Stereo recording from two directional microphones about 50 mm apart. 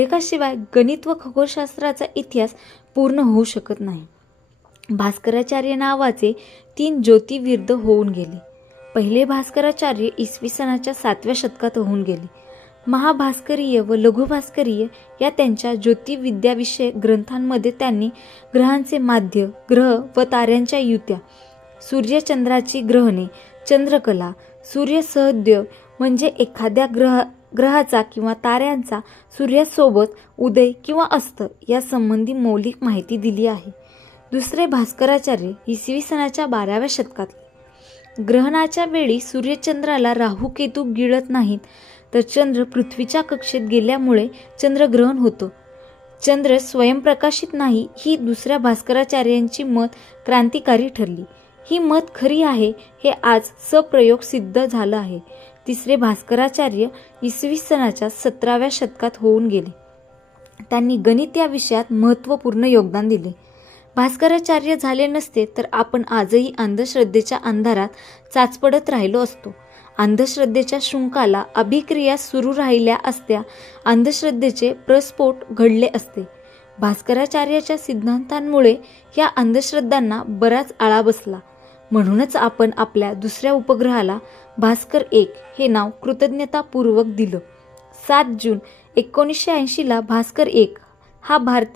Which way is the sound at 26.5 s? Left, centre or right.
Left.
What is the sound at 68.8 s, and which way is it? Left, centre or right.
Music, centre.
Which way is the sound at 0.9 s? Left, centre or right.
Centre.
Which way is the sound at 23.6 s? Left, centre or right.
Left.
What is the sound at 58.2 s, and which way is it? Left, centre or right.
A woman's voice, left.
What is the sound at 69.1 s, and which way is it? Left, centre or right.
A woman's voice, centre.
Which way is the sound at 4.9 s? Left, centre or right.
Left.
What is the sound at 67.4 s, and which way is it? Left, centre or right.
A woman's voice, centre.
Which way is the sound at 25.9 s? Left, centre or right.
Left.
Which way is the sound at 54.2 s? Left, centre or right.
Left.